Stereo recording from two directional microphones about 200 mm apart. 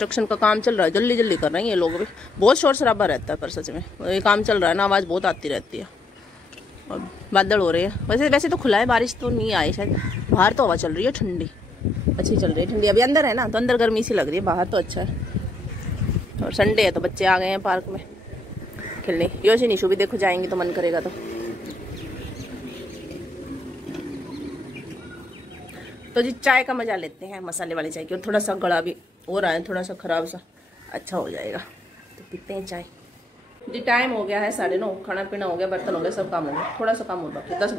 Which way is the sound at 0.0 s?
5° left (ahead or behind).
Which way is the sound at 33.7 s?
5° right (ahead or behind).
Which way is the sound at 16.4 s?
Centre (ahead or behind).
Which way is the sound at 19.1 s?
10° right (ahead or behind).